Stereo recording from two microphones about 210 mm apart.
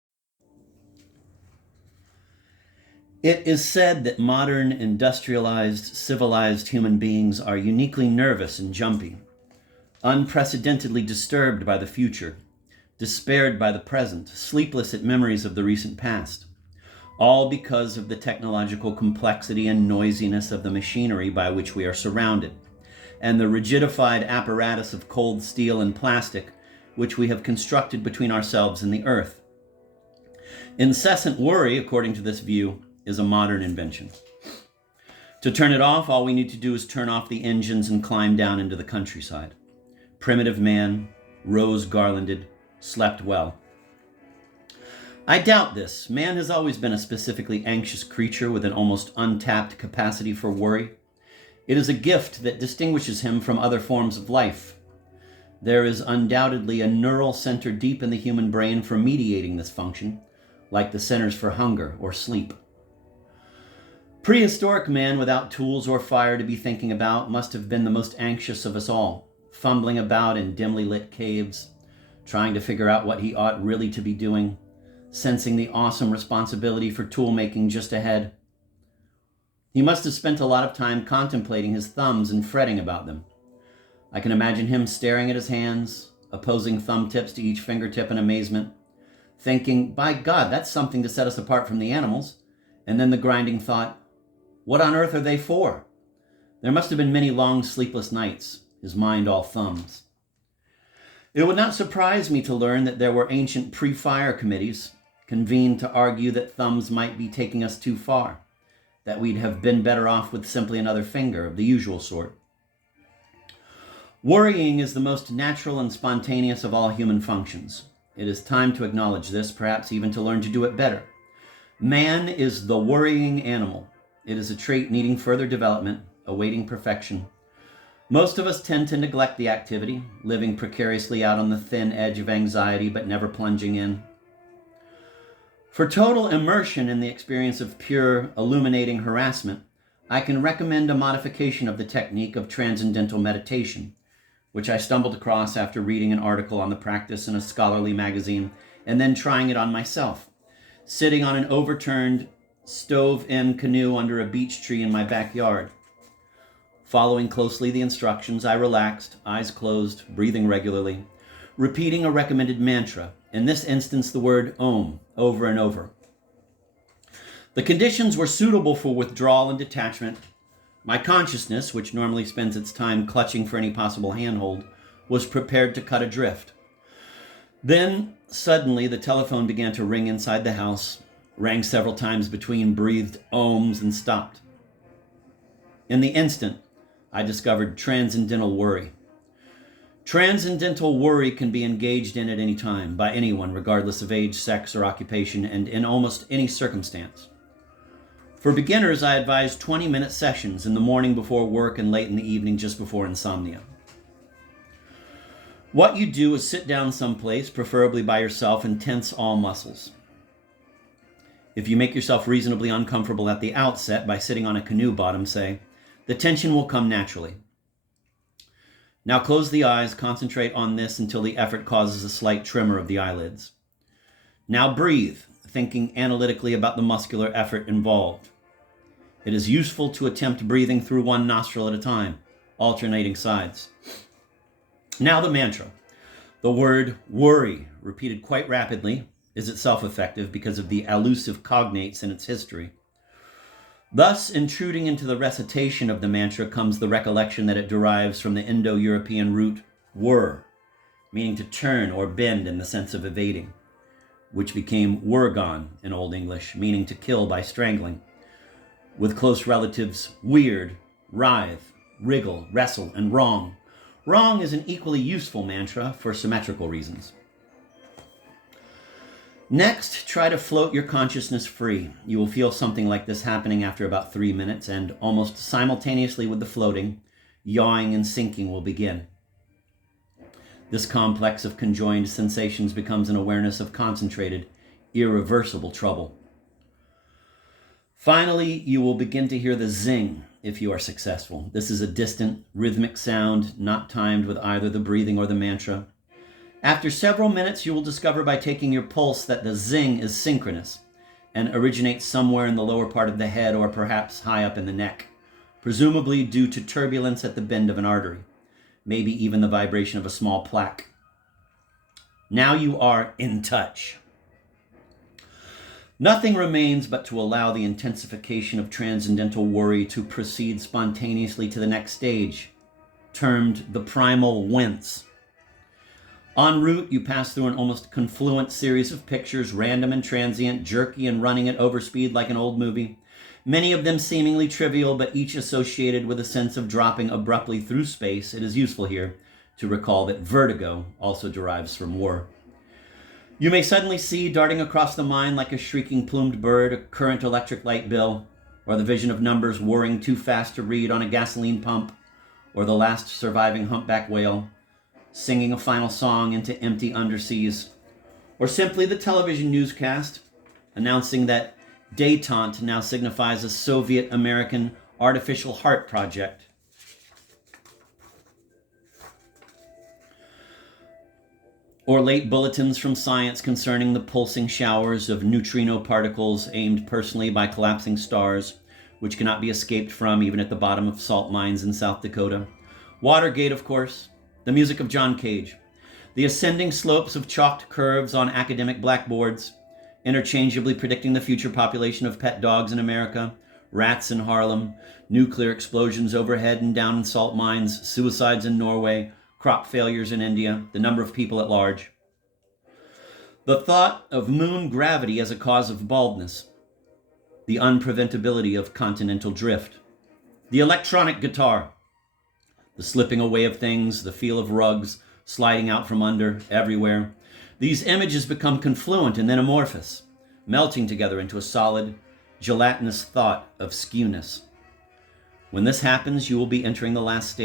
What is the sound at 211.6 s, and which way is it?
Speech, 60° right (ahead or behind).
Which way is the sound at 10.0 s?
55° right (ahead or behind).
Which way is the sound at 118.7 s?
60° right (ahead or behind).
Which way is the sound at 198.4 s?
60° right (ahead or behind).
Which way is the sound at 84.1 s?
60° right (ahead or behind).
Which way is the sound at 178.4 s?
60° right (ahead or behind).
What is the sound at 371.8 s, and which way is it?
Speech, 60° right (ahead or behind).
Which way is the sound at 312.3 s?
60° right (ahead or behind).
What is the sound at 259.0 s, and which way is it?
Speech, 60° right (ahead or behind).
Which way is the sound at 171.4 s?
60° right (ahead or behind).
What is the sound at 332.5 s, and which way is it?
Speech, 60° right (ahead or behind).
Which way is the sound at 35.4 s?
60° right (ahead or behind).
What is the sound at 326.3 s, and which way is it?
Speech, 60° right (ahead or behind).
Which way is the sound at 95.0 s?
60° right (ahead or behind).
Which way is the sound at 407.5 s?
60° right (ahead or behind).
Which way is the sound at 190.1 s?
60° right (ahead or behind).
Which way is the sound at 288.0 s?
60° right (ahead or behind).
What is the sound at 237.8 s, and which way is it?
Speech, 55° right (ahead or behind).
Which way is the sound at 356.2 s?
60° right (ahead or behind).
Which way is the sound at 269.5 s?
60° right (ahead or behind).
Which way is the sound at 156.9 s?
60° right (ahead or behind).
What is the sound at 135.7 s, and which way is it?
Speech, 60° right (ahead or behind).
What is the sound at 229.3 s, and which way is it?
Speech, 65° right (ahead or behind).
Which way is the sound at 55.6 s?
60° right (ahead or behind).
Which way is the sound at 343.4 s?
60° right (ahead or behind).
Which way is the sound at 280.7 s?
65° right (ahead or behind).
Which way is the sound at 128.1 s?
60° right (ahead or behind).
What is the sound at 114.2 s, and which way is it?
Speech, 60° right (ahead or behind).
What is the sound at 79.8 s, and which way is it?
Speech, 55° right (ahead or behind).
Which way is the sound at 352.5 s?
60° right (ahead or behind).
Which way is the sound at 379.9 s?
60° right (ahead or behind).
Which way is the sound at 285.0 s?
65° right (ahead or behind).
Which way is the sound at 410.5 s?
60° right (ahead or behind).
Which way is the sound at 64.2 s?
65° right (ahead or behind).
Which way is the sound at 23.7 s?
65° right (ahead or behind).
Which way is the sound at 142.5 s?
60° right (ahead or behind).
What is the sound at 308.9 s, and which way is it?
Speech, 65° right (ahead or behind).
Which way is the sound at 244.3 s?
55° right (ahead or behind).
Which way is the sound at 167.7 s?
65° right (ahead or behind).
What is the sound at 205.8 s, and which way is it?
Speech, 60° right (ahead or behind).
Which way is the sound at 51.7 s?
65° right (ahead or behind).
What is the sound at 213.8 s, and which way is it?
Speech, 60° right (ahead or behind).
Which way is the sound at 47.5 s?
60° right (ahead or behind).